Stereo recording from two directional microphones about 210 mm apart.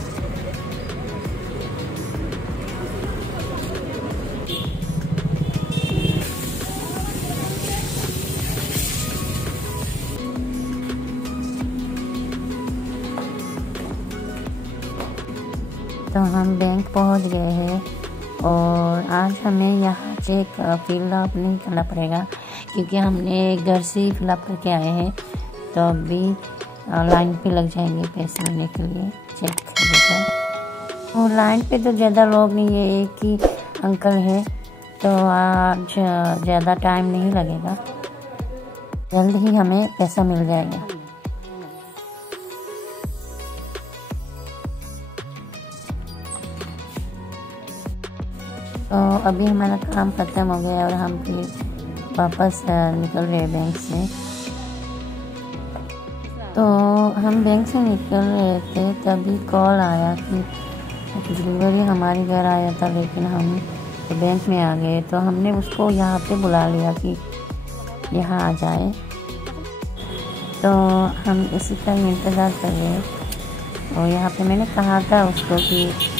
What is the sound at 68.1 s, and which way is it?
Speech, 10° left (ahead or behind).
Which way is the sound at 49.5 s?
10° left (ahead or behind).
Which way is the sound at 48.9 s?
10° left (ahead or behind).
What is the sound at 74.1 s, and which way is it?
Speech, 15° left (ahead or behind).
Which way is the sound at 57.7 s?
15° left (ahead or behind).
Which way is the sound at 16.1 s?
10° left (ahead or behind).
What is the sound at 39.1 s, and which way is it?
Speech, 15° left (ahead or behind).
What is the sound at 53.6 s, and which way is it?
Speech, centre (ahead or behind).